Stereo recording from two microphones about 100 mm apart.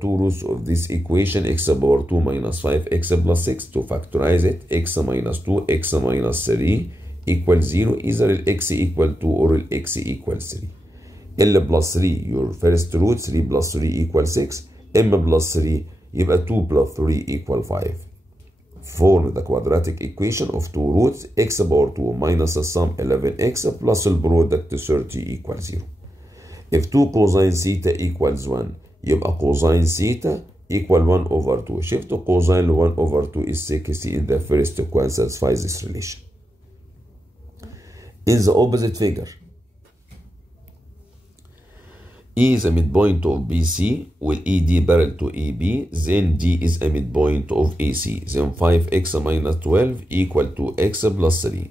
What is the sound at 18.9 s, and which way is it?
Speech, 30° right (ahead or behind).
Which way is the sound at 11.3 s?
35° right (ahead or behind).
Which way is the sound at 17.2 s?
35° right (ahead or behind).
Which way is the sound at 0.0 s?
25° right (ahead or behind).